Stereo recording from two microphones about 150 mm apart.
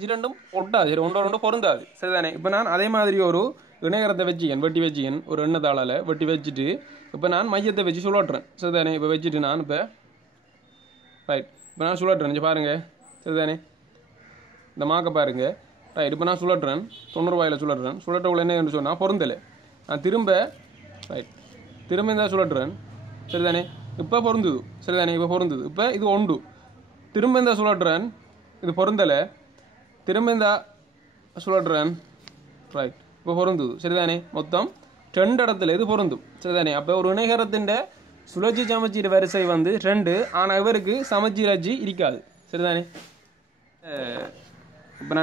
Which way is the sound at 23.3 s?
30° right (ahead or behind).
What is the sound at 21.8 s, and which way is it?
Speech, 30° right (ahead or behind).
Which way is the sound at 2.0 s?
15° right (ahead or behind).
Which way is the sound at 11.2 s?
40° right (ahead or behind).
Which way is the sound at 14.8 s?
35° right (ahead or behind).